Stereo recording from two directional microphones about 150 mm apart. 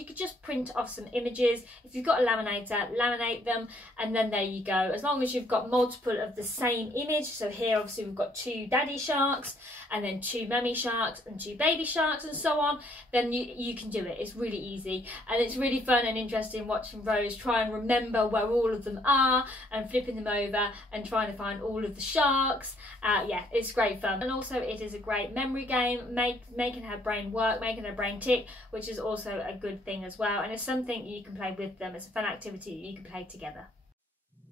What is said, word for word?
You could just print off some images. If you've got a laminator, laminate them, and then there you go. As long as you've got multiple of the same image. So here obviously we've got two daddy sharks, and then two mummy sharks, and two baby sharks, and so on, then you, you can do it. It's really easy, and it's really fun and interesting watching Rose try and remember where all of them are, and flipping them over and trying to find all of the sharks. Uh, yeah, it's great fun. And also it is a great memory game, make, making her brain work, making her brain tick, which is also a good thing as well, and it's something you can play with them. It's a fun activity that you can play together.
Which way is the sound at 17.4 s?
5° right (ahead or behind).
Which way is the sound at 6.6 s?
20° right (ahead or behind).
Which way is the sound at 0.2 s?
5° right (ahead or behind).